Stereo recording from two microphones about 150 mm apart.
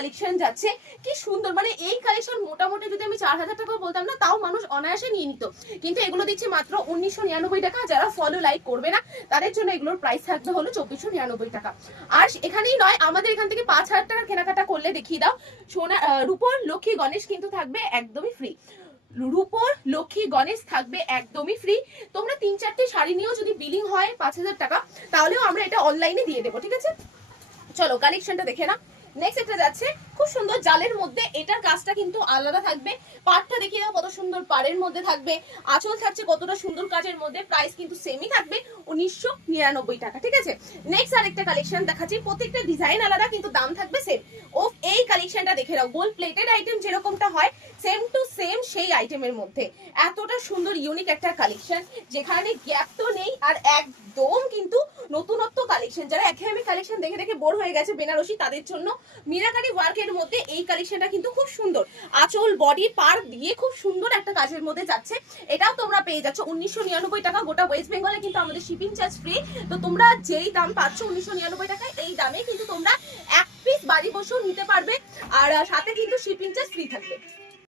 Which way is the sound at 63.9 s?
20° right (ahead or behind).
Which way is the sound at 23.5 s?
20° right (ahead or behind).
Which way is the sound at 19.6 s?
15° right (ahead or behind).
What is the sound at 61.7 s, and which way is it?
A woman's voice, 60° right (ahead or behind).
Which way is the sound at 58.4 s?
55° right (ahead or behind).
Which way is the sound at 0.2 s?
15° right (ahead or behind).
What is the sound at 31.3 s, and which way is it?
A woman's voice, 60° right (ahead or behind).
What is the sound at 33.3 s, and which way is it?
A woman's voice, 45° right (ahead or behind).